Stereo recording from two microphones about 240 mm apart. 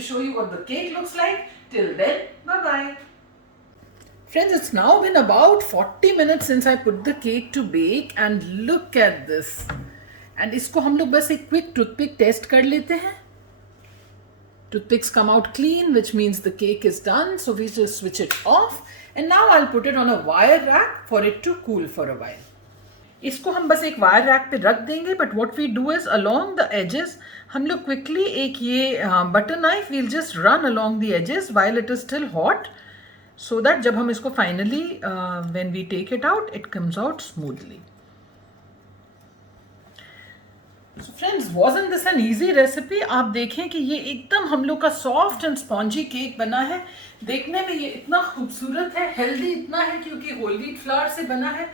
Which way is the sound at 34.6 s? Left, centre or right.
Centre.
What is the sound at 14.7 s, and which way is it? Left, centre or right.
Speech, right.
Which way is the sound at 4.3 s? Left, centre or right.
Right.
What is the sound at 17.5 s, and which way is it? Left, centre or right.
Speech, right.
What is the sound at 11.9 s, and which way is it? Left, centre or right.
Speech, right.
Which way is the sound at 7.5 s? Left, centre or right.
Right.